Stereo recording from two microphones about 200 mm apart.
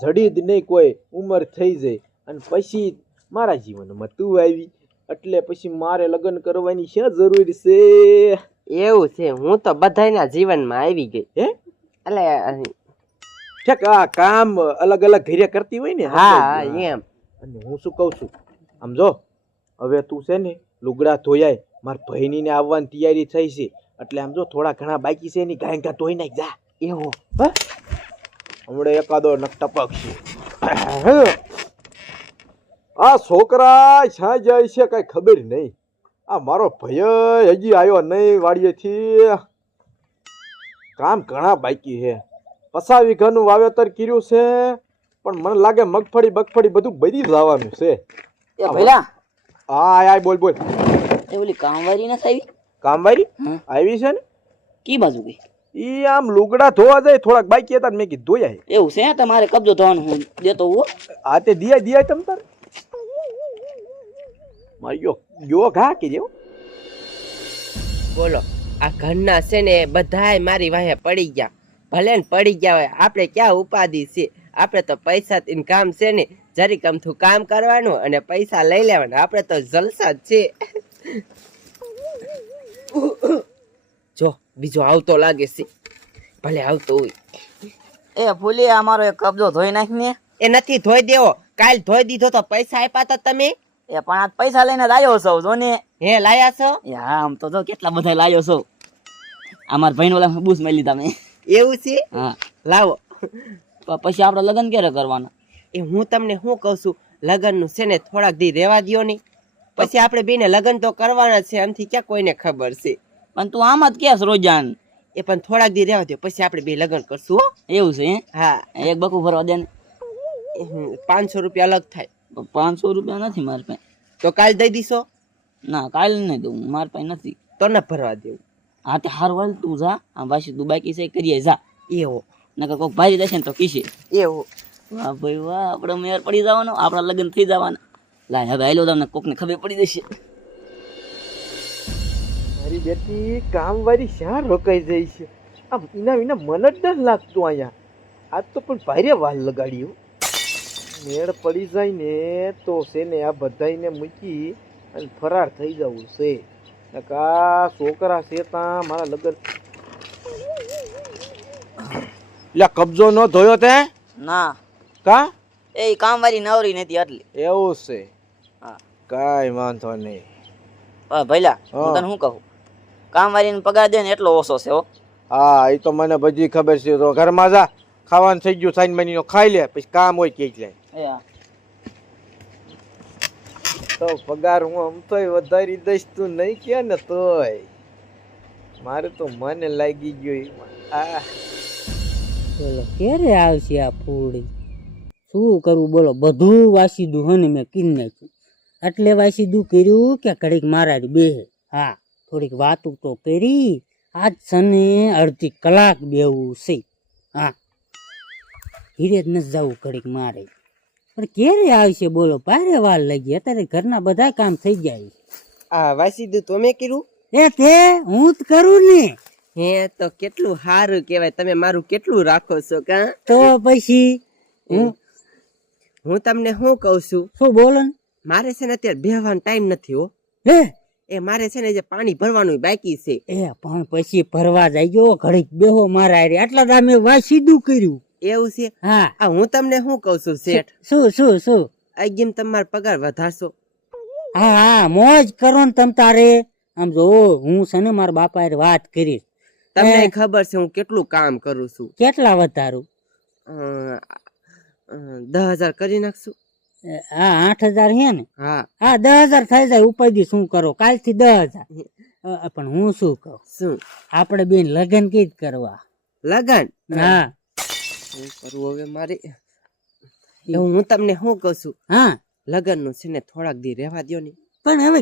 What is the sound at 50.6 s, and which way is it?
Speech, 25° left (ahead or behind).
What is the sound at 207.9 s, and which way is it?
Music, centre (ahead or behind).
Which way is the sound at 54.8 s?
30° left (ahead or behind).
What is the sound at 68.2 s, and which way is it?
Speech, 45° right (ahead or behind).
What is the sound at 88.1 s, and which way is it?
Speech, 20° right (ahead or behind).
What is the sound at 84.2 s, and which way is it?
Speech, 45° right (ahead or behind).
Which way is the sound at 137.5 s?
25° right (ahead or behind).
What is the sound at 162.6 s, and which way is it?
A man's voice, 5° left (ahead or behind).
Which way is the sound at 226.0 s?
50° left (ahead or behind).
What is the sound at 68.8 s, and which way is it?
Speech, 45° right (ahead or behind).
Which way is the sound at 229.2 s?
50° left (ahead or behind).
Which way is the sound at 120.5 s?
40° right (ahead or behind).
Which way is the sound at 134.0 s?
10° right (ahead or behind).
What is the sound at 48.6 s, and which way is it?
Speech, 25° right (ahead or behind).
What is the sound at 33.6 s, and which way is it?
Speech, 10° left (ahead or behind).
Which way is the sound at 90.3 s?
40° right (ahead or behind).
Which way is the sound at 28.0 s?
60° left (ahead or behind).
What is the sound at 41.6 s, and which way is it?
Speech, centre (ahead or behind).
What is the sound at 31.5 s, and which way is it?
Creak, 55° left (ahead or behind).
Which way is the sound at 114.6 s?
35° right (ahead or behind).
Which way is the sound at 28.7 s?
Centre (ahead or behind).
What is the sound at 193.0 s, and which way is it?
Speech, 40° left (ahead or behind).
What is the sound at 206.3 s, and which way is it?
Cricket, 50° left (ahead or behind).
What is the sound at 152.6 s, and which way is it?
Speech, 10° left (ahead or behind).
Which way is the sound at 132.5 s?
30° right (ahead or behind).